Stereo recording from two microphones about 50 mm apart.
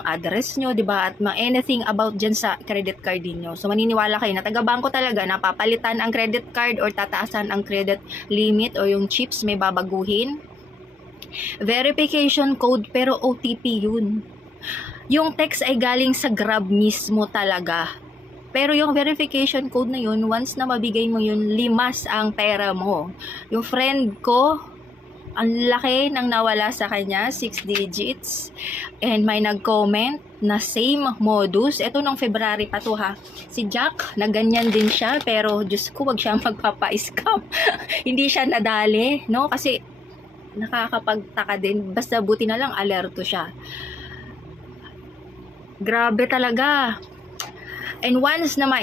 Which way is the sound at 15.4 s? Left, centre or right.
Right.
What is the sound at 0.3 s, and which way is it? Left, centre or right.
Speech, right.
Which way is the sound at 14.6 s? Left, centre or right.
Right.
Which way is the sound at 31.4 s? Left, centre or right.
Right.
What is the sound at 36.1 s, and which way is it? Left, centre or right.
A woman's voice, right.